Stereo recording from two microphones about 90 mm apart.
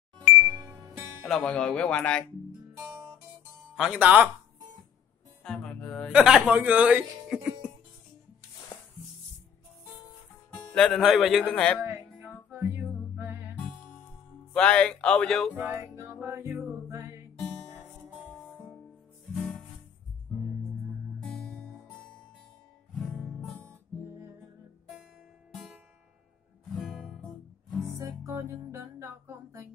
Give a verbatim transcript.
Hello mọi người, Quế Quang đây. Hoàng Nhân To. Hai mọi người. Hai mọi người. Lê Đình Huy và Dương Tuấn Hiệp. Crying over you. Sẽ có những đớn đau không thành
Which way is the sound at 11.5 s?
10° left (ahead or behind).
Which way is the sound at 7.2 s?
10° right (ahead or behind).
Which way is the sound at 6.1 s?
10° right (ahead or behind).